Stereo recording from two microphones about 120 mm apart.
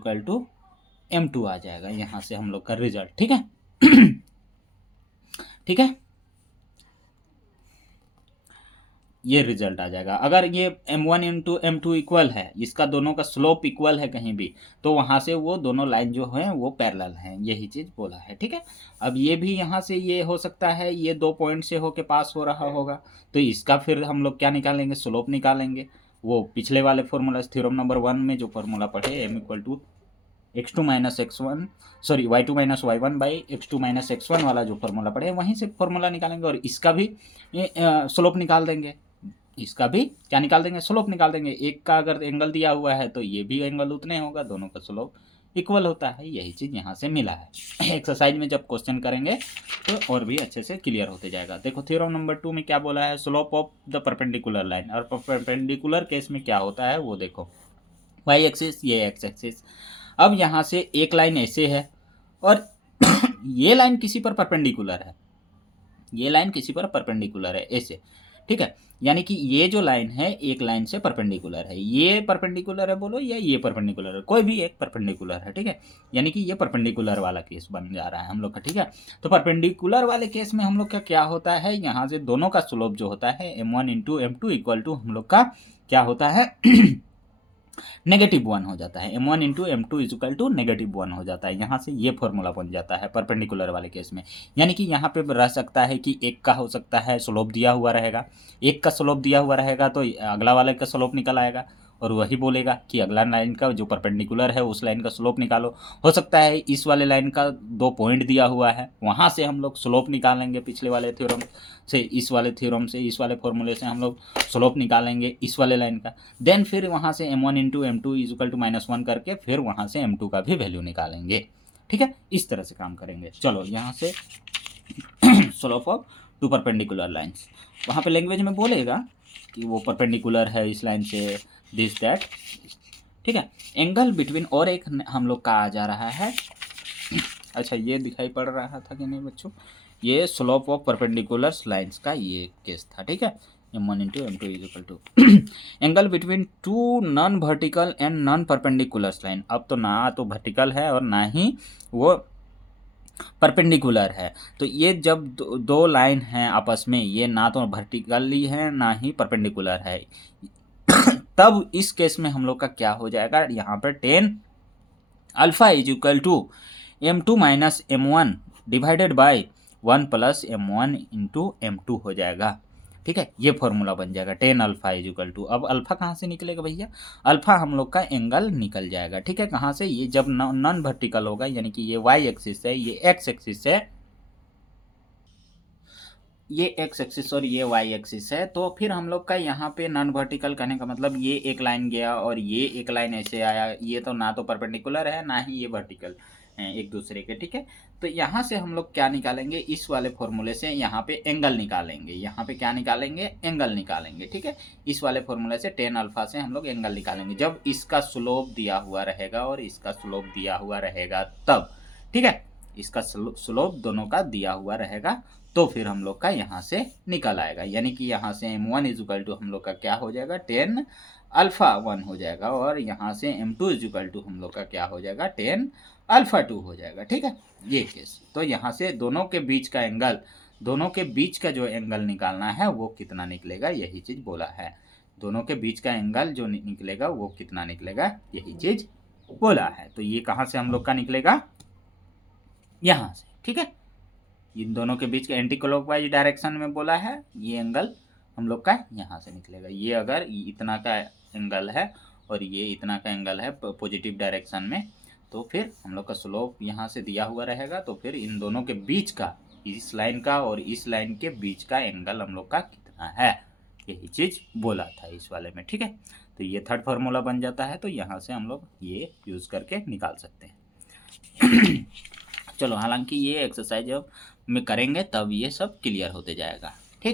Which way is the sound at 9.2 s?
55° left (ahead or behind).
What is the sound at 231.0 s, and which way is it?
Speech, 25° left (ahead or behind).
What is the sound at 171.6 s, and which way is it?
Speech, 30° left (ahead or behind).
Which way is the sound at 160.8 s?
25° left (ahead or behind).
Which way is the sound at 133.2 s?
55° left (ahead or behind).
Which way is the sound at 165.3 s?
35° left (ahead or behind).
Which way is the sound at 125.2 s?
60° left (ahead or behind).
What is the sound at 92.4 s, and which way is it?
Speech, 45° left (ahead or behind).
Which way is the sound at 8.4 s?
55° left (ahead or behind).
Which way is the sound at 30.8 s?
40° left (ahead or behind).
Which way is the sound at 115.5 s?
45° left (ahead or behind).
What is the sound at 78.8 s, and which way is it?
Speech, 55° left (ahead or behind).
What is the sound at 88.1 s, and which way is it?
Speech, 50° left (ahead or behind).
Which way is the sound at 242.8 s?
20° left (ahead or behind).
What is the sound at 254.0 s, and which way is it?
Speech, 25° left (ahead or behind).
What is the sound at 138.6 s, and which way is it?
Speech, 40° left (ahead or behind).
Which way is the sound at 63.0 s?
50° left (ahead or behind).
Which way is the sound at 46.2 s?
55° left (ahead or behind).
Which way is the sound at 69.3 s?
45° left (ahead or behind).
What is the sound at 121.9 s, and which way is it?
Speech, 50° left (ahead or behind).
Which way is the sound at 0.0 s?
60° left (ahead or behind).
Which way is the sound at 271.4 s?
20° left (ahead or behind).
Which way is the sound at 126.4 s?
60° left (ahead or behind).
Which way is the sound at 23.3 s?
60° left (ahead or behind).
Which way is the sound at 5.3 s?
50° left (ahead or behind).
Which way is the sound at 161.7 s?
30° left (ahead or behind).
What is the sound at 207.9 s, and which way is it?
Speech, 25° left (ahead or behind).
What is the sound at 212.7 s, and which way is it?
Speech, 15° left (ahead or behind).